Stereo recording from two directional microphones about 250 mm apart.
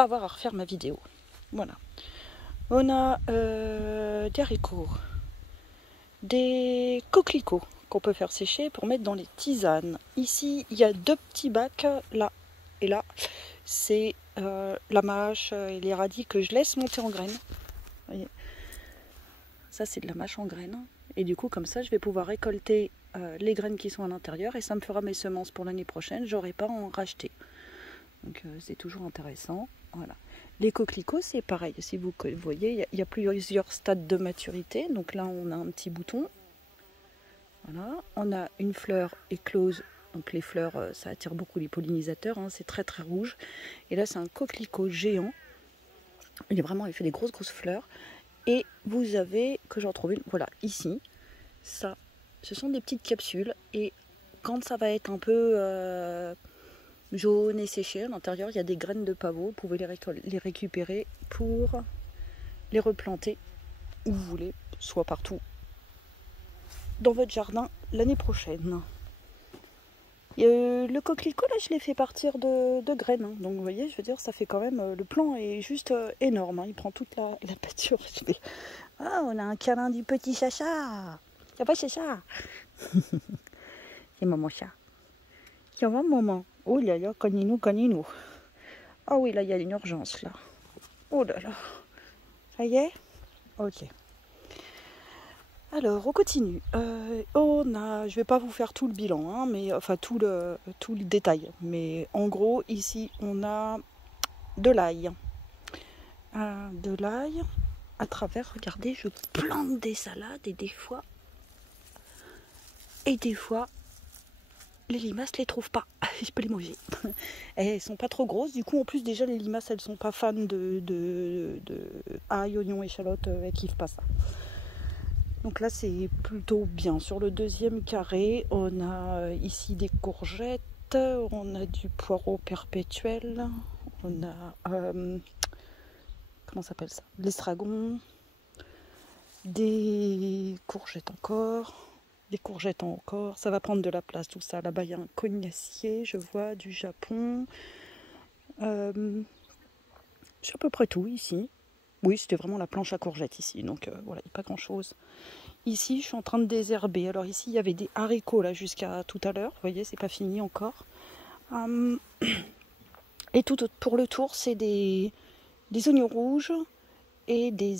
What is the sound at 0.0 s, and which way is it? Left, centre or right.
Speech, centre.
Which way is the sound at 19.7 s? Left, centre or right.
Centre.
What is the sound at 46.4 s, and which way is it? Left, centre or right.
Speech, centre.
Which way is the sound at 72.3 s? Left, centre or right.
Centre.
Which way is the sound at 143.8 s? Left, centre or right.
Centre.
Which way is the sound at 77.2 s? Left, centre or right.
Left.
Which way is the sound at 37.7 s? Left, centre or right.
Centre.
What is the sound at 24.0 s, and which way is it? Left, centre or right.
Speech, centre.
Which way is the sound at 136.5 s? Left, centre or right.
Centre.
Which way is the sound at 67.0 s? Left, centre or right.
Centre.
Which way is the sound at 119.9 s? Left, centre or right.
Centre.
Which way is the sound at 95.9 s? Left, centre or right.
Centre.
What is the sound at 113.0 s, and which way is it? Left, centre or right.
Speech, centre.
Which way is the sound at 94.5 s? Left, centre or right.
Centre.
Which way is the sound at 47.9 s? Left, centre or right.
Centre.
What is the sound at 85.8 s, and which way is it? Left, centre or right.
Speech, centre.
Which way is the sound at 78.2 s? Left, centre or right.
Centre.